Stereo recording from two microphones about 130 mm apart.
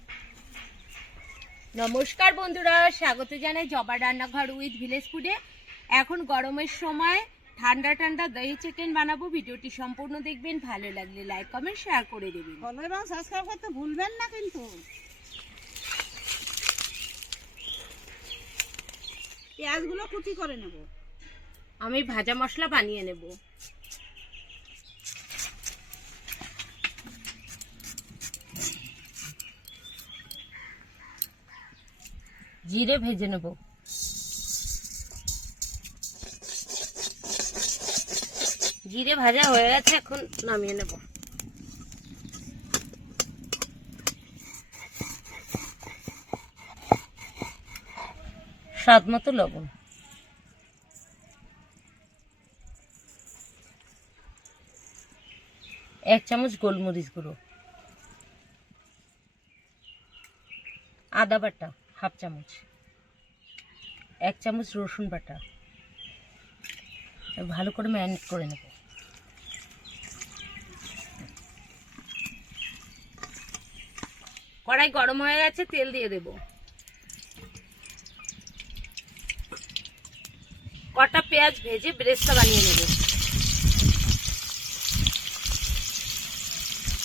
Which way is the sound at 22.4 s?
10° left (ahead or behind).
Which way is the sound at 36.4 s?
Centre (ahead or behind).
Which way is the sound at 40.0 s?
35° right (ahead or behind).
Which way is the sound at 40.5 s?
20° right (ahead or behind).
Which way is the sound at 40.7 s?
5° right (ahead or behind).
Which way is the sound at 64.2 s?
Centre (ahead or behind).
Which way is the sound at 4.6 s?
20° right (ahead or behind).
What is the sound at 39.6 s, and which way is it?
Speech, 15° right (ahead or behind).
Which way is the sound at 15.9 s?
20° left (ahead or behind).